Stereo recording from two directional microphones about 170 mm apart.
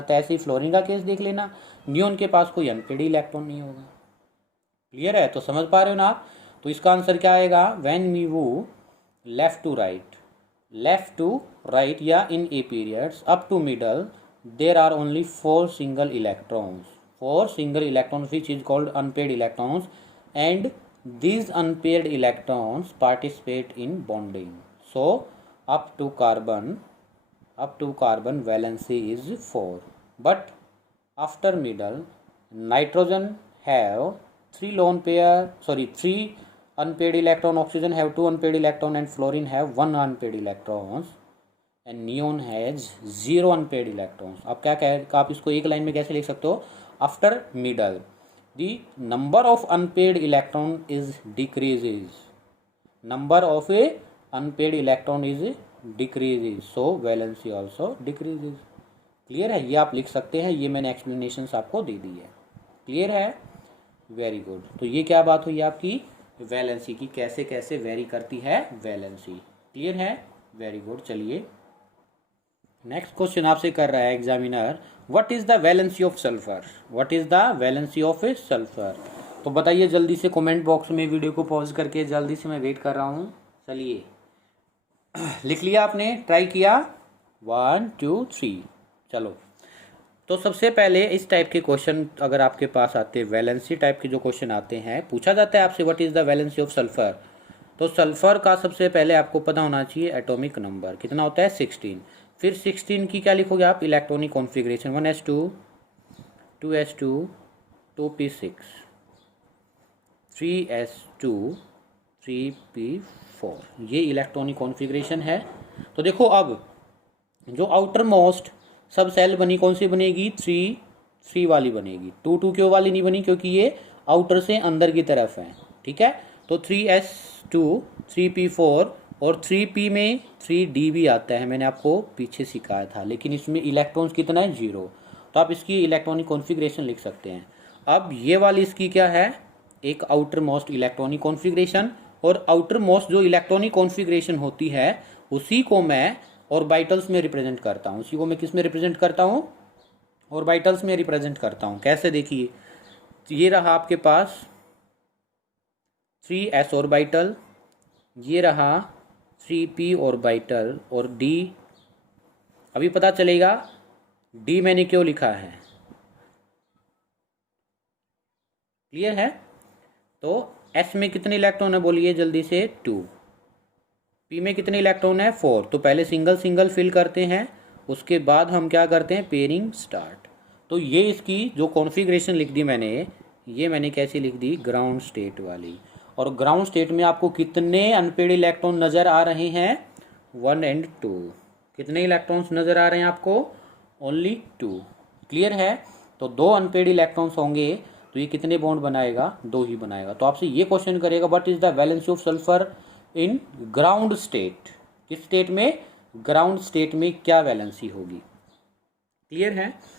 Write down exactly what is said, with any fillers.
ऐसे ही फ्लोरीन का केस देख लेना, नियोन के पास कोई अनपेड इलेक्ट्रॉन नहीं होगा। क्लियर है? तो समझ पा रहे हो ना आप? तो इसका आंसर क्या आएगा? When we move left to right, left to right या इन ए periods up to middle there are only four single electrons, four single electrons which is called unpaired electrons and these unpaired electrons participate in bonding. So up to carbon up to carbon valency is four, but after middle nitrogen have three lone pair sorry three unpaired electron, oxygen have two unpaired electron and fluorine have one unpaired electrons and neon has zero unpaired electrons. अब क्या कह आप इसको एक line में कैसे लिख सकते हो? After middle the number of unpaired electron is decreases, number of a unpaired electron is decreases, so valency also decreases. Clear है? ये आप लिख सकते हैं, ये मैंने एक्सप्लेनेशंस आपको दे दी है। क्लियर है? Very good. तो ये क्या बात हुई आपकी वैलेंसी की, कैसे कैसे वेरी करती है वैलेंसी। क्लियर है? Very good. चलिए नेक्स्ट क्वेश्चन आपसे कर रहा है examiner, what is the valency of sulphur, what is the valency of A sulphur. तो बताइए जल्दी से कमेंट बॉक्स में, वीडियो को पॉज करके जल्दी से मैं वेट कर रहा हूँ। चलिए लिख लिया आपने, ट्राई किया? One two three. चलो तो सबसे पहले इस टाइप के क्वेश्चन अगर आपके पास आते हैं, वैलेंसी टाइप के जो क्वेश्चन आते हैं, पूछा जाता है आपसे what is the valency of sulphur, तो सल्फर का सबसे पहले आपको पता होना चाहिए एटॉमिक नंबर कितना होता है, सिक्सटीन। फिर सिक्सटीन की क्या लिखोगे आप, electronic configuration, one S to, to S to, to P six, three S to, three P four, ये इलेक्ट्रॉनिक कॉन्फ़िगरेशन है। तो देखो अब जो आउटर मोस्ट सब सेल बनी कौन सी बनेगी, थ्री थ्री वाली बनेगी, टू टू क्यों वाली नहीं बनी, क्योंकि ये आउटर से अंदर की तरफ है। ठीक है, तो three S to, three P four और थ्री पी में थ्री डी भी आता है, मैंने आपको पीछे सिखाया था, लेकिन इसमें इलेक्ट्रॉन्स कितना है, जीरो। तो आप इसकी इलेक्ट्रॉनिक कॉन्फ़िगरेशन लिख सकते हैं। अब ये वाली इसकी क्या है, एक आउटर मोस्ट इलेक्ट्रॉनिक कॉन्फ़िगरेशन, और आउटर मोस्ट जो इलेक्ट्रॉनिक कॉन्फ़िगरेशन होती है उसी को मैं ऑर्बिटल्स में रिप्रेजेंट करता हूँ, उसी को मैं किस में रिप्रेजेंट करता हूँ, ऑर्बिटल्स में रिप्रेजेंट करता हूँ। कैसे, देखिए ये रहा आपके पास थ्री एस ऑर्बिटल, ये रहा थ्री पी ऑर्बिटल और डी। अभी पता चलेगा डी मैंने क्यों लिखा है। क्लियर है? तो एस में कितने इलेक्ट्रॉन है बोलिए जल्दी से, टू। पी में कितने इलेक्ट्रॉन है, फोर। तो पहले सिंगल सिंगल फिल करते हैं, उसके बाद हम क्या करते हैं, पेयरिंग स्टार्ट। तो ये इसकी जो कॉन्फ़िगरेशन लिख दी मैंने, ये मैंने कैसी लिख दी, ग्राउंड स्टेट वाली। और ग्राउंड स्टेट में आपको कितने अनपेड इलेक्ट्रॉन नज़र आ रहे हैं, वन एंड टू। कितने इलेक्ट्रॉन्स नज़र आ रहे हैं आपको, ओनली टू। क्लियर है? तो दो अनपेड इलेक्ट्रॉन्स होंगे तो ये कितने बॉन्ड बनाएगा, दो ही बनाएगा। तो आपसे ये क्वेश्चन करेगा what is the valency of sulphur in ground state, किस स्टेट में, ग्राउंड स्टेट में क्या वैलेंसी होगी। क्लियर है?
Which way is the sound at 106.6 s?
60° right (ahead or behind).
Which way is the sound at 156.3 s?
50° right (ahead or behind).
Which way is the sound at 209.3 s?
55° right (ahead or behind).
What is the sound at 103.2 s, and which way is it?
Speech, 75° right (ahead or behind).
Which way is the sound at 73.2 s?
40° right (ahead or behind).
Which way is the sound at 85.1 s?
15° right (ahead or behind).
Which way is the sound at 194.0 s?
45° right (ahead or behind).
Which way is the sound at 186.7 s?
35° right (ahead or behind).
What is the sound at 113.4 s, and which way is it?
Speech, 45° right (ahead or behind).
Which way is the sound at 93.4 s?
55° right (ahead or behind).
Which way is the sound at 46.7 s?
30° right (ahead or behind).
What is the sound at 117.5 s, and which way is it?
Speech, 45° right (ahead or behind).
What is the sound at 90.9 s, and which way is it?
Speech, 90° right.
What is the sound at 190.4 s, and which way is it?
Speech, 50° right (ahead or behind).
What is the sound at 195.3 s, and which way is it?
Speech, 30° right (ahead or behind).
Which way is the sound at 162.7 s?
50° right (ahead or behind).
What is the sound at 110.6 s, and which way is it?
Speech, 55° right (ahead or behind).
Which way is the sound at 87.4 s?
35° right (ahead or behind).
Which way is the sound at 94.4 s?
45° right (ahead or behind).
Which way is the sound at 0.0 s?
25° right (ahead or behind).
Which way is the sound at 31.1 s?
35° right (ahead or behind).